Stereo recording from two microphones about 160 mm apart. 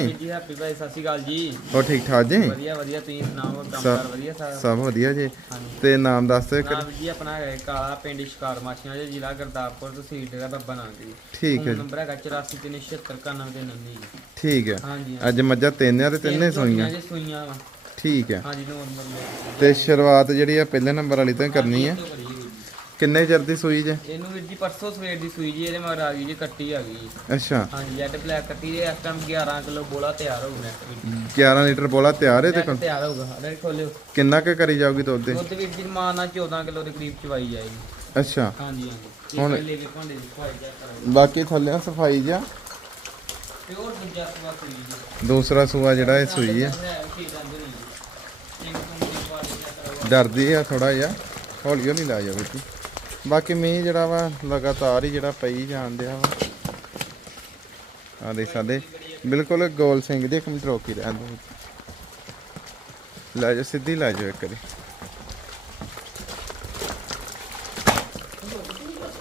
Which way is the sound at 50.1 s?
20° right (ahead or behind).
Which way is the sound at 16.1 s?
5° right (ahead or behind).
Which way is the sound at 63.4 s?
15° right (ahead or behind).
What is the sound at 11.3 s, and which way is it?
Speech, 20° right (ahead or behind).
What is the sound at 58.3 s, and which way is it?
Speech, 15° right (ahead or behind).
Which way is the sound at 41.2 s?
35° right (ahead or behind).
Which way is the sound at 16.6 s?
15° right (ahead or behind).